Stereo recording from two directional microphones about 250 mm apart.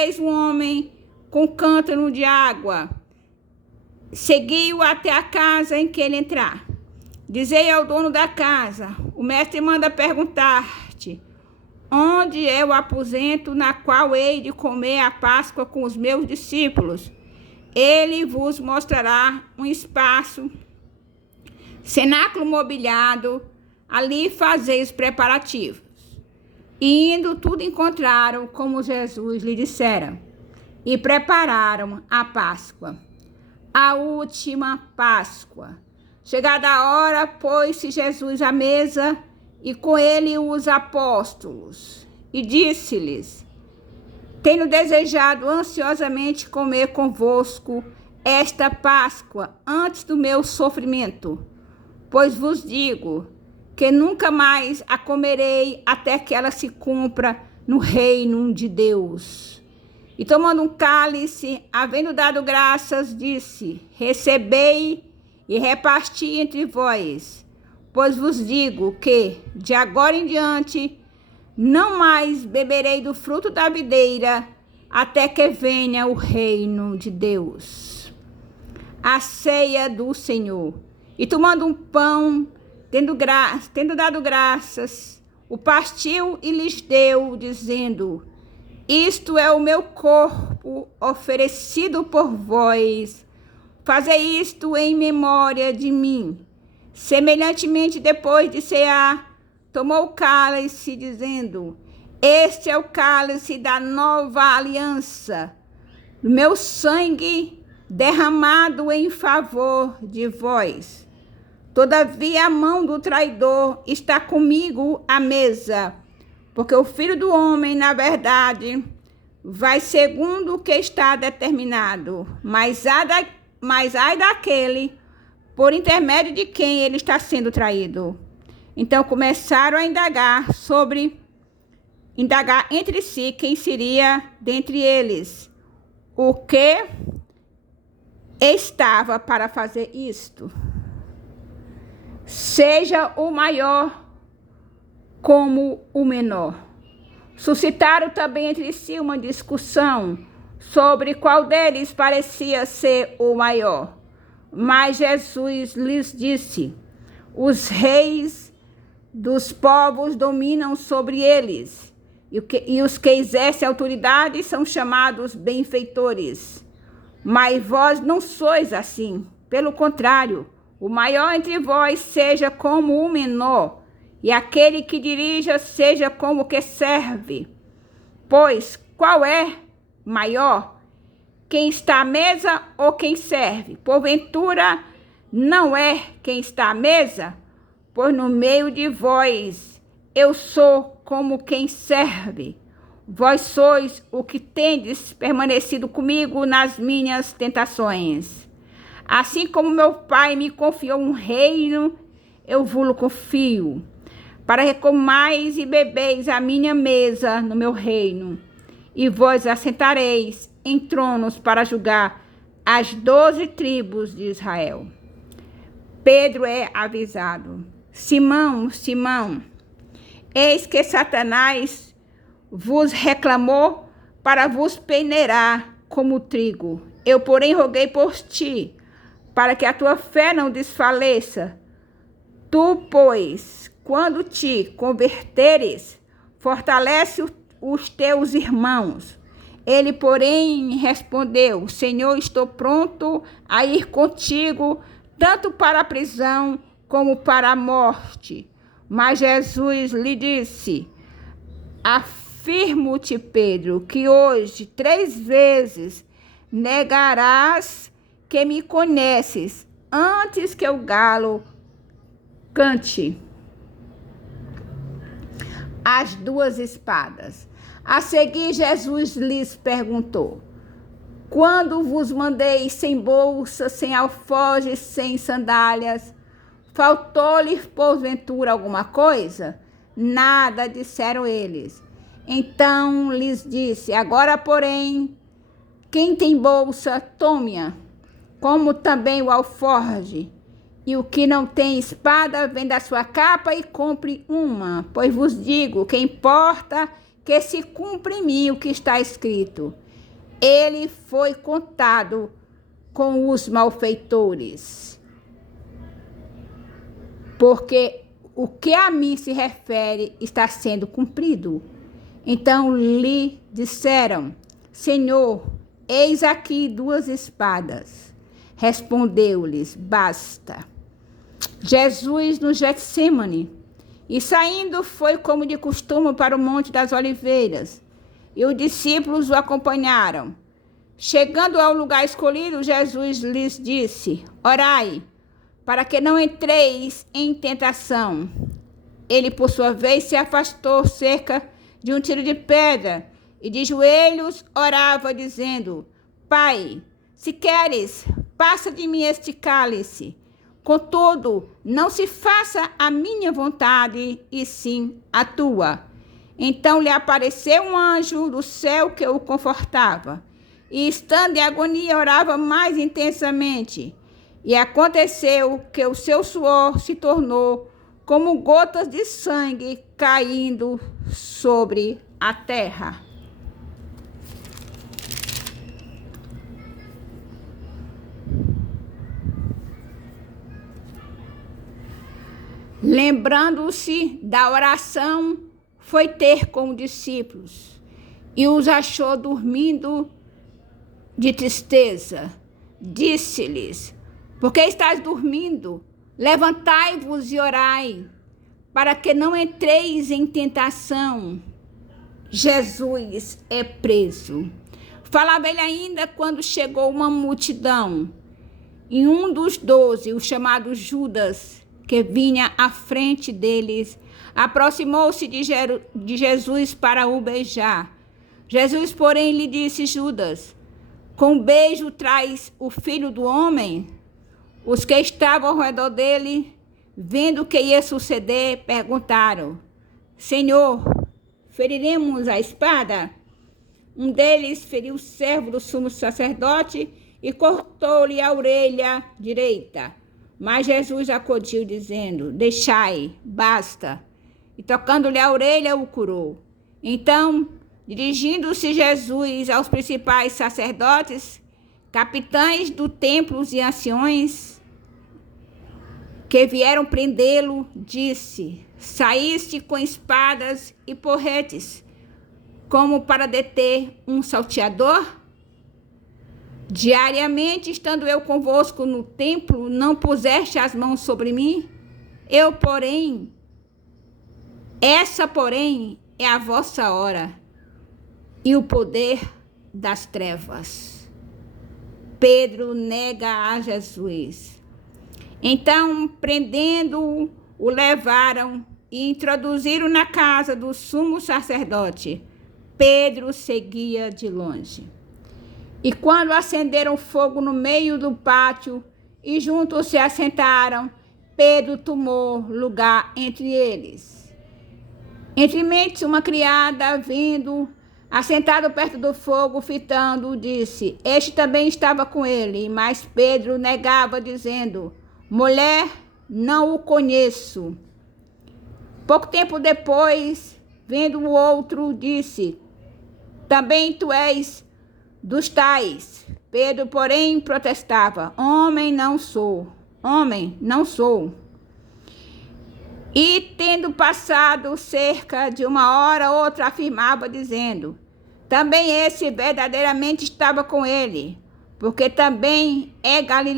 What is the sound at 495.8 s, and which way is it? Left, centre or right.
A woman's voice, centre.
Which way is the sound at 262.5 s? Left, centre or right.
Centre.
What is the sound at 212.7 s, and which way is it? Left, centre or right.
A woman's voice, centre.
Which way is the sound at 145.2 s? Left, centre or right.
Centre.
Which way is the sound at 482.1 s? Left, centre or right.
Right.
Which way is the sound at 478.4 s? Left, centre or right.
Right.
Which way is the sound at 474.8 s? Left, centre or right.
Right.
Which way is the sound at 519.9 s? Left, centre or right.
Centre.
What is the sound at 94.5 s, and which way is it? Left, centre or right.
A woman's voice, centre.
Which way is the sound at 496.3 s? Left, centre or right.
Centre.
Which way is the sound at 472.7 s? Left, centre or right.
Right.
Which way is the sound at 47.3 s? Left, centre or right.
Centre.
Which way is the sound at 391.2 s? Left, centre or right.
Right.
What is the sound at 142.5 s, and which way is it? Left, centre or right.
A woman's voice, centre.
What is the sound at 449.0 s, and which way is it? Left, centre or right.
A woman's voice, right.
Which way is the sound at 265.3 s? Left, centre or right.
Centre.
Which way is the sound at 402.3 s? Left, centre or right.
Centre.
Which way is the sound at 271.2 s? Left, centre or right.
Centre.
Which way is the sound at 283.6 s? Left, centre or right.
Centre.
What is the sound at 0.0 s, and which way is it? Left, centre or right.
A woman's voice, right.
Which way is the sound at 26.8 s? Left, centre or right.
Right.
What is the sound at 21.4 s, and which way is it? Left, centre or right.
Speech, right.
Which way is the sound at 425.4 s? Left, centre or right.
Right.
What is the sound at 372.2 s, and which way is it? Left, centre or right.
A woman's voice, centre.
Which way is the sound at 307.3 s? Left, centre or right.
Centre.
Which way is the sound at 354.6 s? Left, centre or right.
Centre.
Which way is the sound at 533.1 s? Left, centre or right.
Centre.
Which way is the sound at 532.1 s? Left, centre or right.
Centre.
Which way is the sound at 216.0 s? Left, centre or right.
Centre.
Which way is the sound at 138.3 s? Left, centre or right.
Centre.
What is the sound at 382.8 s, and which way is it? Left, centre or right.
A woman's voice, right.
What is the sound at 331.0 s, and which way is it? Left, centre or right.
A woman's voice, centre.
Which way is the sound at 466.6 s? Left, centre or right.
Right.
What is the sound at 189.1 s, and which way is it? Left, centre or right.
A woman's voice, centre.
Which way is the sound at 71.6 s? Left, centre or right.
Centre.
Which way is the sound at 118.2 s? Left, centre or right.
Centre.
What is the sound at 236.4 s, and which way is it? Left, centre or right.
Speech, centre.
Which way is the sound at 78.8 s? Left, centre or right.
Centre.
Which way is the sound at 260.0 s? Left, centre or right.
Centre.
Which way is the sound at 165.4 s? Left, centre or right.
Centre.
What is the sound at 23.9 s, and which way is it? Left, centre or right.
A woman's voice, right.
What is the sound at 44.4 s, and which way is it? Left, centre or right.
A woman's voice, centre.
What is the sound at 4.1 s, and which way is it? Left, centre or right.
A woman's voice, right.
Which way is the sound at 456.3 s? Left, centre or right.
Right.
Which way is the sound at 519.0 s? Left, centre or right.
Centre.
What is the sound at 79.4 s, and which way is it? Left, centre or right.
A woman's voice, centre.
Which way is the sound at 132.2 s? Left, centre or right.
Centre.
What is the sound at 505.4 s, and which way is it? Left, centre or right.
A woman's voice, centre.